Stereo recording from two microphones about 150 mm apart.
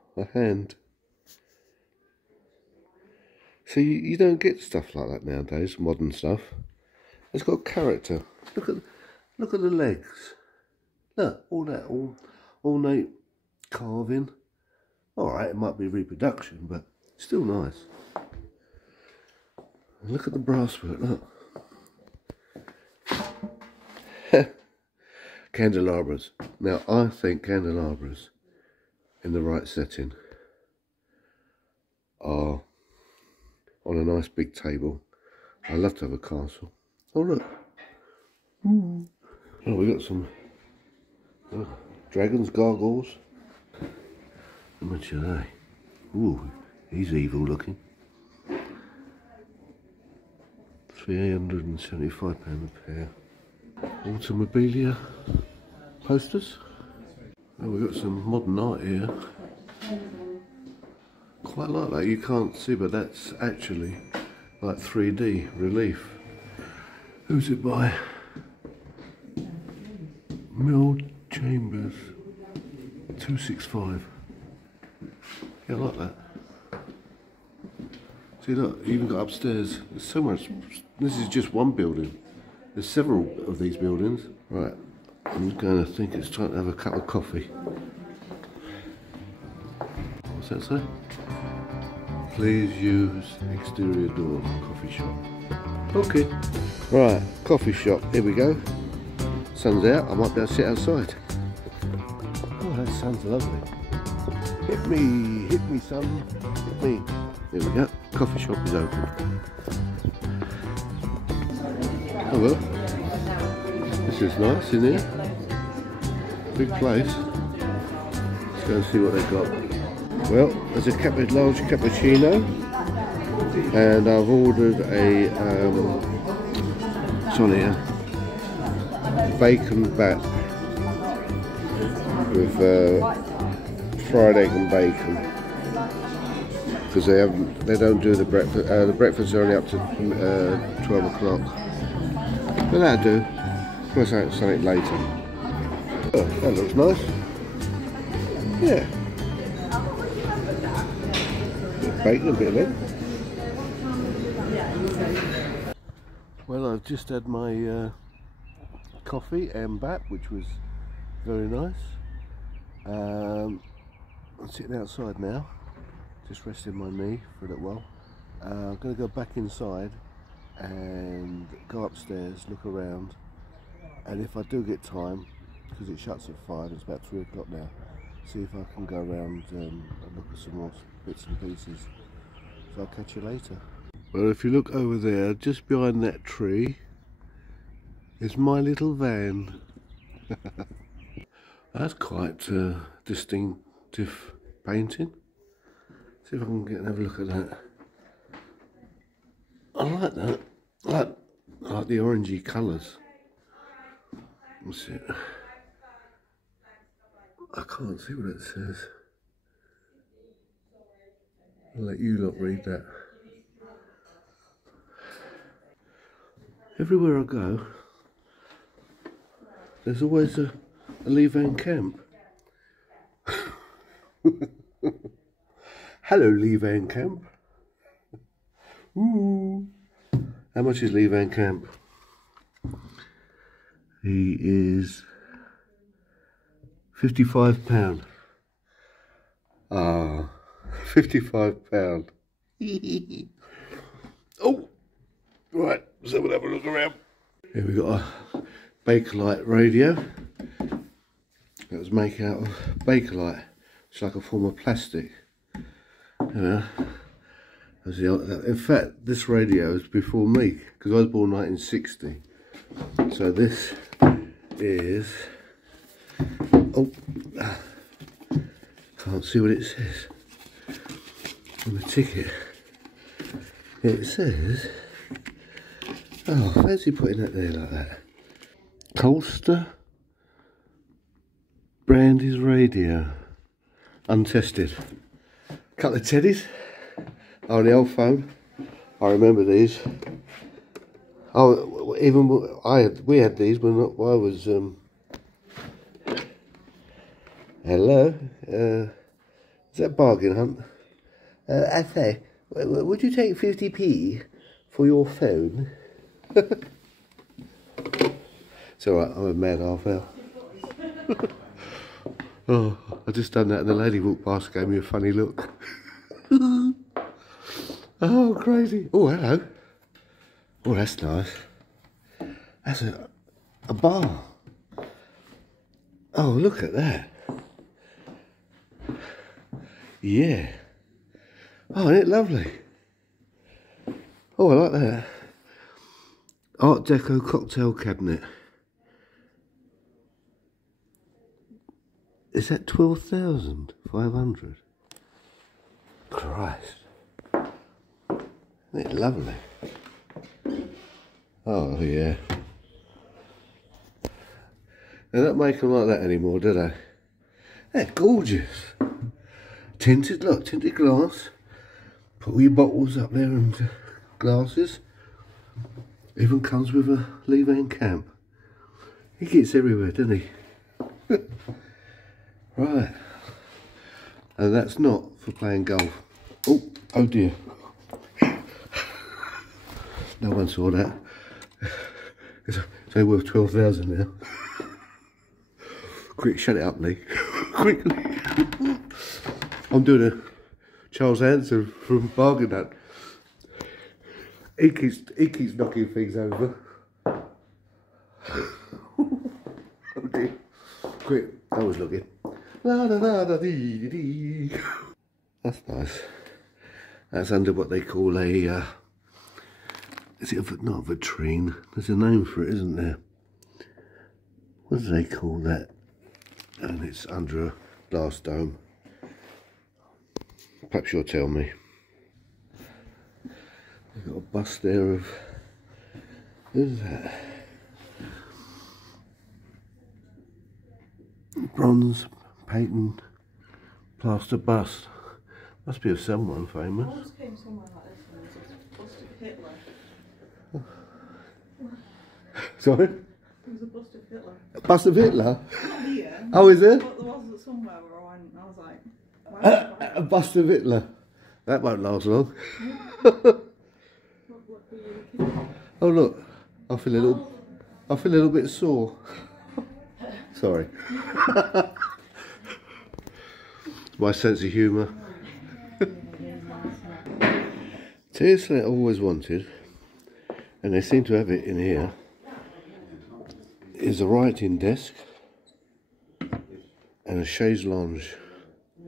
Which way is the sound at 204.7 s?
5° right (ahead or behind).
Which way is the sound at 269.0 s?
5° right (ahead or behind).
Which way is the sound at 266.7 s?
25° right (ahead or behind).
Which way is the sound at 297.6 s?
5° left (ahead or behind).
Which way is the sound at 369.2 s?
5° right (ahead or behind).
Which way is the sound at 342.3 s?
25° left (ahead or behind).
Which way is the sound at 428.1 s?
20° right (ahead or behind).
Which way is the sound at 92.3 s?
Centre (ahead or behind).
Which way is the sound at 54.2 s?
Centre (ahead or behind).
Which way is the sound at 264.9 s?
15° right (ahead or behind).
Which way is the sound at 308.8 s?
Centre (ahead or behind).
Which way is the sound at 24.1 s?
5° right (ahead or behind).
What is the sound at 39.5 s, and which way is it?
Speech, 5° right (ahead or behind).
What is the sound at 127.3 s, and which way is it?
Speech, centre (ahead or behind).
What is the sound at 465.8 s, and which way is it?
A woman's voice, 5° right (ahead or behind).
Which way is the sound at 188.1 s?
5° right (ahead or behind).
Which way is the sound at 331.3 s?
Centre (ahead or behind).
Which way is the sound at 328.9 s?
5° right (ahead or behind).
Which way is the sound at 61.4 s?
5° right (ahead or behind).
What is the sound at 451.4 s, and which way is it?
Speech, 15° right (ahead or behind).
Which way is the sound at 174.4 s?
20° right (ahead or behind).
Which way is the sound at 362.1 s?
5° right (ahead or behind).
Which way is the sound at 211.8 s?
5° left (ahead or behind).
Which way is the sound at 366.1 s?
10° right (ahead or behind).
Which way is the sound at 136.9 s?
Centre (ahead or behind).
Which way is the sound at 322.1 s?
5° left (ahead or behind).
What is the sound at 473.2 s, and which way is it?
Speech, 5° right (ahead or behind).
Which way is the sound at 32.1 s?
Centre (ahead or behind).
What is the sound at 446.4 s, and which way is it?
Speech, 30° right (ahead or behind).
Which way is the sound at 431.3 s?
20° right (ahead or behind).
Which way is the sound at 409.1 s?
15° right (ahead or behind).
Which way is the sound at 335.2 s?
5° left (ahead or behind).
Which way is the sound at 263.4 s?
20° right (ahead or behind).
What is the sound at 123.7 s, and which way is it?
Speech, 5° right (ahead or behind).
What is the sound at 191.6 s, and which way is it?
Speech, 5° right (ahead or behind).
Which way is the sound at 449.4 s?
40° right (ahead or behind).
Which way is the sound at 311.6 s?
5° right (ahead or behind).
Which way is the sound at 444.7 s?
30° right (ahead or behind).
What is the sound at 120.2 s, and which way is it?
Speech, centre (ahead or behind).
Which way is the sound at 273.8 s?
25° right (ahead or behind).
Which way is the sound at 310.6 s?
Centre (ahead or behind).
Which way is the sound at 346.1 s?
10° right (ahead or behind).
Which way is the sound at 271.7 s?
15° right (ahead or behind).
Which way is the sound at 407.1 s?
10° right (ahead or behind).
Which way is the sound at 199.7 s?
Centre (ahead or behind).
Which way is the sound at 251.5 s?
Centre (ahead or behind).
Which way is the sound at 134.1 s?
Centre (ahead or behind).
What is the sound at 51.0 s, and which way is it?
Speech, 5° right (ahead or behind).